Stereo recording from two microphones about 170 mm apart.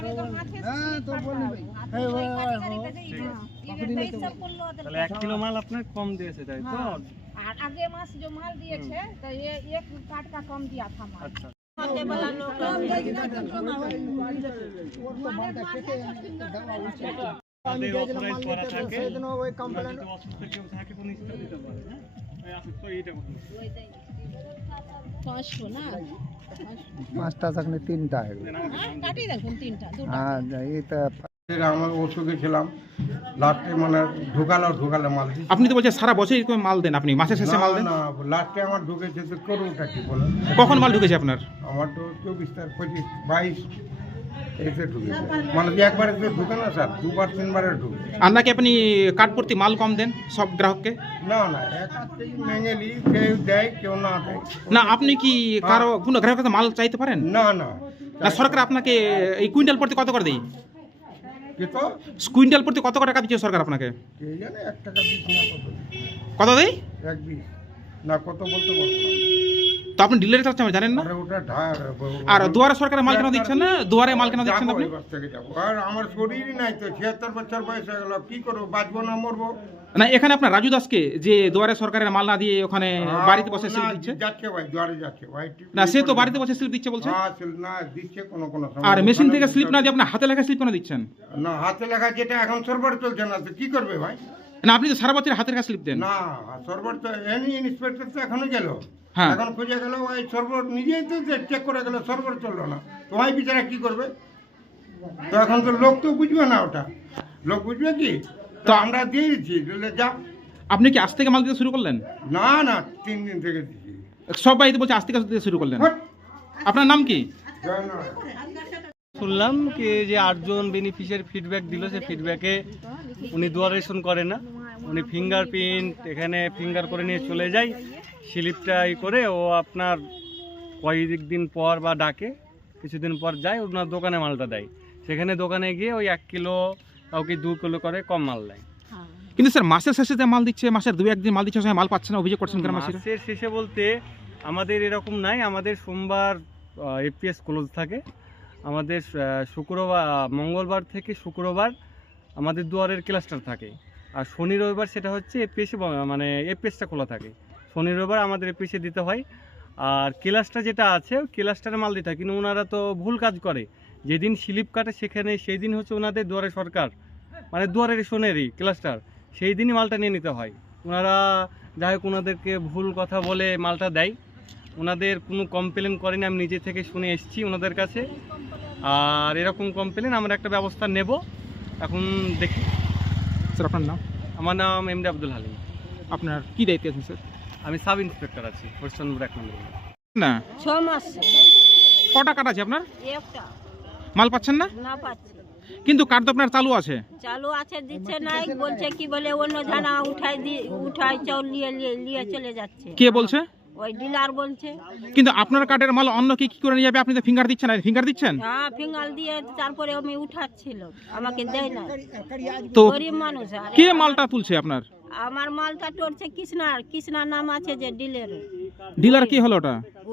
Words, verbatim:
এক কিলো মাল আপনার কম দিয়েছে তাই তো? আর आगे मास जो माल दिए थे तो ये एक कार्ड का कम दिया था माल। अच्छा होते वाला लोग आदि ऑथराइज করা থাকে সেজন্য ওই কমপ্লেইন অসুস্থ কেউ থাকে কোন স্থানে দিতে পারে হ্যাঁ এই আসলে তো এইটা কথা ওইটাই পাঁচশো না পাঁচটা থাকলে তিনটা है हां काटी দেখুন তিনটা দুটো हां এইটা এর আমরা ওষুধে খেলাম লাস্টে মানে ঢোকালো ঢোকালো মাল দিই। আপনি তো বলছেন সারা বছরই তো মাল দেন, আপনি মাসে শেষে মাল দেন না? লাস্টে আমার ঢুকেছে তো করুটা কি বলেন? কখন মাল ঢুকেছে আপনার? আমার তো চব্বিশ তারিখ পঁচিশ বাইশ এসে ঢুকেছে মানে একবারে তো ঢুকে না স্যার, দুবার তিনবারে ঢুকে। আর নাকি আপনি কার্ড প্রতি মাল কম দেন সব গ্রাহককে? না না এক মেঙ্গেলি কেউ দেয় কেউ না দেয় না। আপনি কি কারো কোনো গ্রাহকের কাছে মাল চাইতে পারেন? না না না সরকার আপনাকে এই কুইন্টাল প্রতি কত করে দেয়? তো কুইন্টাল প্রতি কত টাকা দিচ্ছে সরকার আপনাকে? এই জানে এক টাকা বিশ না কত কত দেয়? এক বিশ না কত বলতে বলতে তো আপনি ডিলারের কাছে জানেন না? আরে ওটা ঢার আর দুয়ারে সরকারের মাল কেন দিচ্ছেন না? দুয়ারে মাল কেন দিচ্ছেন আপনি? আর আমার শরীরই নাই তো ছিয়াত্তর বছর বয়স হয়ে গেল, কি করব? বাঁচবো না মরবো না? এখানে আপনার রাজু দাসকে যে দুয়ারে সরকারের মাল না দিয়ে ওখানে বাড়িতে বসে স্লিপ দিচ্ছে যাচ্ছে ভাই, দুয়ারে যাচ্ছে ভাই না, সে তো বাড়িতে বসে স্লিপ দিচ্ছে বলছে। হ্যাঁ স্লিপ না দিচ্ছে কোন কোন সময়। আর মেশিন থেকে স্লিপ না দিয়ে আপনি হাতে লেখা স্লিপ কেন দিচ্ছেন? না হাতে লেখা যেটা এখন সার্ভার চলছে না তো কি করবে ভাই? না আপনি তো সারা বছর হাতে লেখা স্লিপ দেন না, সার্ভার তো এনি ইন্সপেক্টর তো এখনো গেল, হ্যাঁ এখন খুঁজে গেল ওই সার্ভার নিজেই তো চেক করে গেল সার্ভার চললো না, তো ভাই বিচারা কি করবে? তো এখন তো লোক তো বুঝবে না, ওটা লোক বুঝবে কি? তো আমরা দিয়ে দিচ্ছি যা। আপনি কি আজ থেকে মাল দিতে শুরু করলেন? না না তিন দিন থেকে দিচ্ছি। সবাই তো বলছে আজ থেকে দিতে শুরু করলেন। আপনার নাম কি? শুনলাম কি যে আটজন বেনিফিশিয়ারি ফিডব্যাক দিল, সে ফিডব্যাকে উনি দুয়ারেশন করে না, উনি ফিঙ্গারপ্রিন্ট এখানে ফিঙ্গার করে নিয়ে চলে যায়, স্লিপটা ই করে ও আপনার কয়েক দিন পর বা ডাকে কিছুদিন পর যায় ওনার দোকানে মালটা দেয়, সেখানে দোকানে গিয়ে ওই এক কিলো কাউকে দু কিলো করে কম মাল দেয়। কিন্তু স্যার মাসের শেষে যে মাল দিচ্ছে, মাসের দুই একদিন মাল দিচ্ছে, মাল পাচ্ছে না, অভিযোগ করছেন কেন? মাসের শেষে বলতে আমাদের এরকম নাই, আমাদের সোমবার এপিএস ক্লোজ থাকে, আমাদের শুক্রবার মঙ্গলবার থেকে শুক্রবার আমাদের দুয়ারের ক্লাস্টার থাকে, আর শনি রবিবার সেটা হচ্ছে এপিএসে মানে এপিএসটা খোলা থাকে, শনি রবিবার আমাদের এপিএসে দিতে হয়। আর ক্লাস্টার যেটা আছে ক্লাস্টারে মাল দিতে হয়, কিন্তু ওনারা তো ভুল কাজ করে, যেদিন স্লিপ কাটে সেখানে সেই দিন হচ্ছে ওনাদের দুয়ারে সরকার মানে দুয়ারের রেশনেরই ক্লাস্টার, সেই দিনই মালটা নিয়ে নিতে হয়। ওনারা যাই হোক ওনাদেরকে ভুল কথা বলে মালটা দেয়, ওনাদের কোনো কমপ্লেন করেনি, আমি নিজে থেকে শুনে এসেছি ওনাদের কাছে। আর এরকম কমপ্লেন আমরা একটা ব্যবস্থা নেব, এখন দেখি। স্যার আপনার নাম? আমার নাম এমডি আব্দুল হালিম। আপনার কি দায়িত্ব আছে স্যার? আমি সাব ইন্সপেক্টর আছি হরিশ্চন্দ্রপুর এক নম্বর। না ছ মাস। কটা কাট আছে আপনার? একটা। মাল পাচ্ছেন না? না পাচ্ছি। কিন্তু কার্ড তো আপনার চালু আছে? চালু আছে, দিচ্ছে নাই, বলছে কি বলে অন্য জানা উঠাই দি উঠাই চাল নিয়ে নিয়ে চলে যাচ্ছে। কে বলছে? ওই ডিলার বলছে। কিন্তু আপনার কার্ডের মাল অন্য কি কি করে নিয়ে যাবে? আপনি তো ফিঙ্গার দিচ্ছেন না? ফিঙ্গার দিচ্ছেন? হ্যাঁ ফিঙ্গার দিয়ে তারপরে আমি উঠাচ্ছিল, আমাকে দেয় না। তো গরিব মানুষ। কে মালটা তুলছে আপনার? আমার মালটা টরছে কৃষ্ণার, কৃষ্ণার নাম আছে যে ডিলার। ডিলার কি হলো ওটা?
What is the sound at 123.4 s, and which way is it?
Speech, 40° left (ahead or behind).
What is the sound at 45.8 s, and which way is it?
A man's voice, 10° left (ahead or behind).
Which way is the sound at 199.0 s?
5° left (ahead or behind).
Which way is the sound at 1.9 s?
Centre (ahead or behind).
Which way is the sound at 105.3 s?
10° left (ahead or behind).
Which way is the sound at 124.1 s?
15° left (ahead or behind).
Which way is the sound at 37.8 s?
15° left (ahead or behind).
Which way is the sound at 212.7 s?
5° left (ahead or behind).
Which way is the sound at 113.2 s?
15° left (ahead or behind).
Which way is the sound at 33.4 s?
20° left (ahead or behind).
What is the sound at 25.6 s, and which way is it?
Speech, 45° left (ahead or behind).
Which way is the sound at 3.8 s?
40° left (ahead or behind).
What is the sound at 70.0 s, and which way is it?
A man's voice, 5° right (ahead or behind).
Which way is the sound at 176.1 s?
5° left (ahead or behind).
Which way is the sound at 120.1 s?
40° left (ahead or behind).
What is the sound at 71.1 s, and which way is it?
A man's voice, 20° left (ahead or behind).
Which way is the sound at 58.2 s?
Centre (ahead or behind).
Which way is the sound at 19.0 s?
10° right (ahead or behind).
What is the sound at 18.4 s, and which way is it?
Speech, 70° left (ahead or behind).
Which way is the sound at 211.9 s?
45° right (ahead or behind).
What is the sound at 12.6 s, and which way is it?
Speech, 35° right (ahead or behind).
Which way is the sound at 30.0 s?
10° right (ahead or behind).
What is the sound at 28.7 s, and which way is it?
Speech, 50° left (ahead or behind).